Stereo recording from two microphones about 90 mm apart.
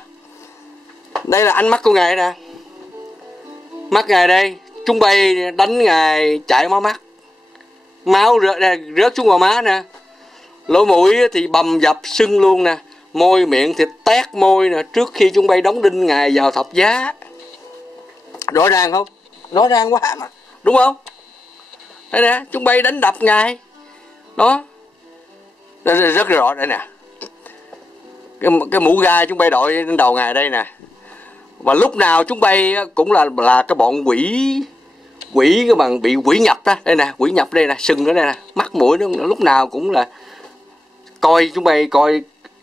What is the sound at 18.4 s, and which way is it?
Speech, 35° left (ahead or behind).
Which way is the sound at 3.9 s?
Centre (ahead or behind).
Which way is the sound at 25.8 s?
25° left (ahead or behind).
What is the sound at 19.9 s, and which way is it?
Speech, 40° left (ahead or behind).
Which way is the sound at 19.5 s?
50° left (ahead or behind).